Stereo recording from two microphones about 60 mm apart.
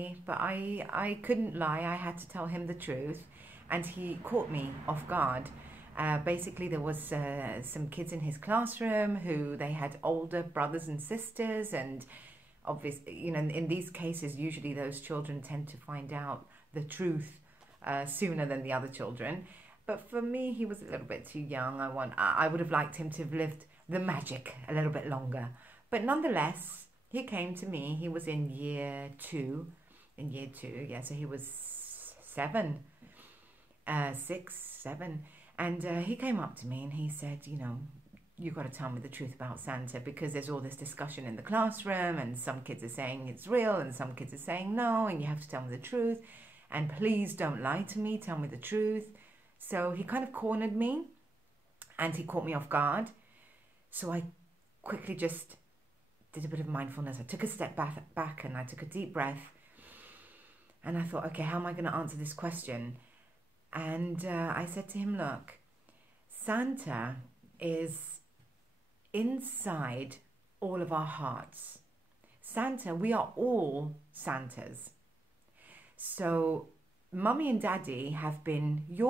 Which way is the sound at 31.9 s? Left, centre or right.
Right.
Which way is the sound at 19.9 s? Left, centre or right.
Right.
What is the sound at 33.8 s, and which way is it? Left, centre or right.
A woman's voice, right.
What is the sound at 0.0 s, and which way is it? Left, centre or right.
A woman's voice, right.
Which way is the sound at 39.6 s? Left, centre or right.
Right.